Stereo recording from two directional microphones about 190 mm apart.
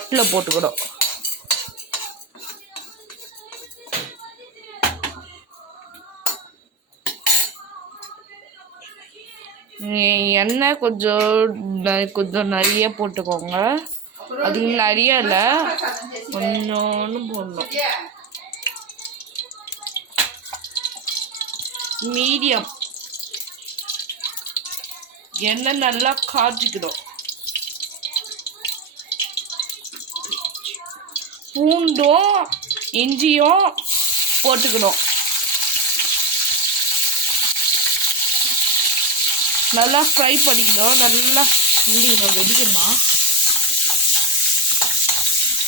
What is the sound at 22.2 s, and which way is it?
Speech, 35° right (ahead or behind).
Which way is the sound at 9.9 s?
15° right (ahead or behind).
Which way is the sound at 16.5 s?
30° right (ahead or behind).